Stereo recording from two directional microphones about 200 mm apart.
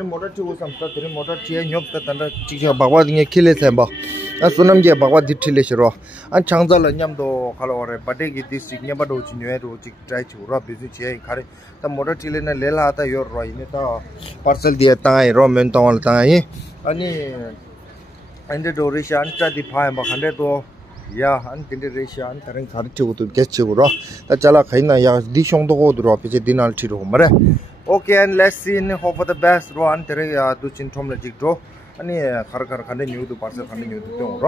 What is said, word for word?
모터 치고 삼다 들이 모터 치에 nhập 단다 직접 바와딩에 킬레세 봐 아소남게 바와 디틸레시로 안 장자를 냠도 갈로레 바데기 디스틱 냠바도 진여도 직 트라이 치우라 비즈 치에 가레 다 모터 틸레나 레라타 요로 이메타 파르셀 디에타 로멘 타올 타이 아니 안데 도리시 안타 디파이 마 한데도 야 안 근데레시 안 다른 가르치고도 게치고로 다 잘라 가이나 야 디숑도 들어 비제 디날티로 말해 okay and let's see and hope for the best ro an tere ya du chin thom la jik do ani khar khar khande new du parcel khande new du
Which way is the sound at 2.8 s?
Centre (ahead or behind).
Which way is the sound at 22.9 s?
20° right (ahead or behind).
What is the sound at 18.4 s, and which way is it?
Speech, 15° left (ahead or behind).